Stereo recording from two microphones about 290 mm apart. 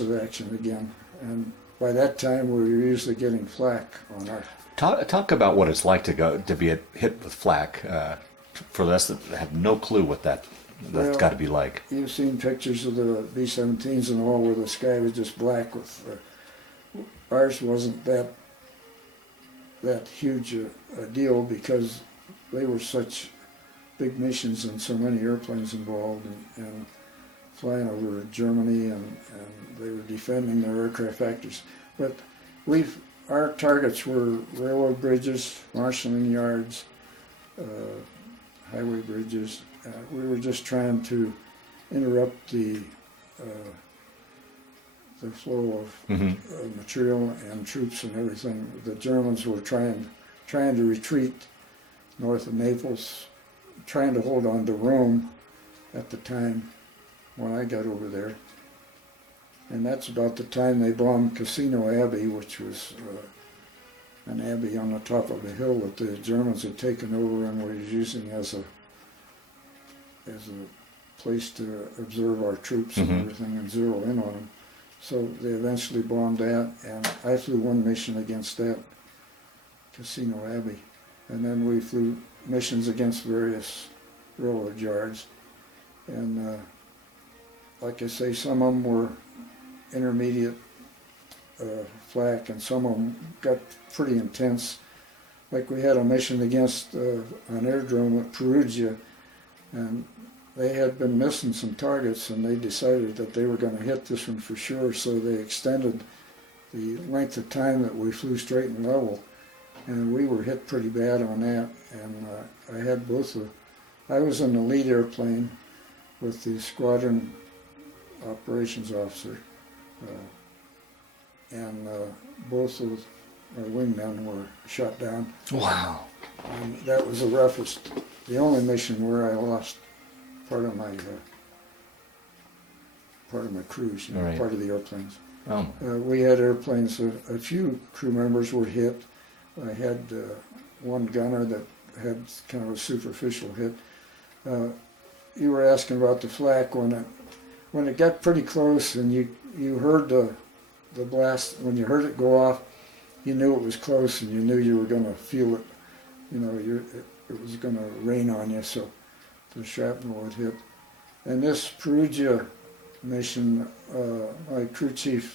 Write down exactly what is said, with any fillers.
direction again. And by that time, we were usually getting flak on our... Talk, talk about what it's like to go to be hit with flak. Uh, for us that have no clue what that that's well, got to be like. You've seen pictures of the B seventeens and all where the sky was just black with. Uh, ours wasn't that that huge a, a deal because they were such big missions and so many airplanes involved and, and flying over Germany and, and they were defending their aircraft factories. But we've our targets were railroad bridges, marshalling yards, uh, highway bridges. Uh, we were just trying to interrupt the uh, the flow of mm-hmm. uh, material and troops and everything. The Germans were trying trying to retreat north of Naples, trying to hold on to Rome at the time when I got over there. And that's about the time they bombed Cassino Abbey, which was uh, an abbey on the top of a hill that the Germans had taken over and were using as a as a place to observe our troops mm-hmm. and everything and zero in on them. So they eventually bombed that, and I flew one mission against that, Cassino Abbey. And then we flew missions against various railroad yards. And uh, like I say, some of them were intermediate uh, flak, and some of them got pretty intense. Like we had a mission against uh, an airdrome at Perugia, and they had been missing some targets, and they decided that they were going to hit this one for sure, so they extended the length of time that we flew straight and level, and we were hit pretty bad on that. And uh, I had both of, I was in the lead airplane with the squadron operations officer, uh, and uh, both of our wingmen were shot down. Wow. And that was the roughest, the only mission where I lost part of my uh, part of my crews, you know, right. part of the airplanes. Oh. Uh, we had airplanes, a, a few crew members were hit. I had uh, one gunner that had kind of a superficial hit. Uh, you were asking about the flak. When it, when it got pretty close and you, you heard the, the blast, when you heard it go off, you knew it was close and you knew you were going to feel it. You know, you're, it, it was going to rain on you, so the shrapnel would hit. And this Perugia mission, uh, my crew chief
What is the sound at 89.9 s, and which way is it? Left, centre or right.
Speech, centre.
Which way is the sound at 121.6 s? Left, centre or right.
Centre.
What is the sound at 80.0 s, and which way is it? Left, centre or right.
Speech, centre.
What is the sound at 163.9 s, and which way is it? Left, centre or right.
Speech, centre.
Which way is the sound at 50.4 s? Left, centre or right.
Centre.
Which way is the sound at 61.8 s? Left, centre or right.
Centre.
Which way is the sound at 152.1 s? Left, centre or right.
Centre.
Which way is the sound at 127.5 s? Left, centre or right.
Centre.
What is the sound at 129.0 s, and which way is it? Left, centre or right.
Speech, centre.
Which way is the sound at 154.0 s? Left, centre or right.
Centre.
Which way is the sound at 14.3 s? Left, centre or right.
Right.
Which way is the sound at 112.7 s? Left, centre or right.
Centre.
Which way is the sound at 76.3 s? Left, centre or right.
Centre.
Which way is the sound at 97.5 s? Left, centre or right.
Centre.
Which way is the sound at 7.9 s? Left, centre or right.
Centre.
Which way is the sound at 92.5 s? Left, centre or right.
Centre.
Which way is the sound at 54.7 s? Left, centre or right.
Centre.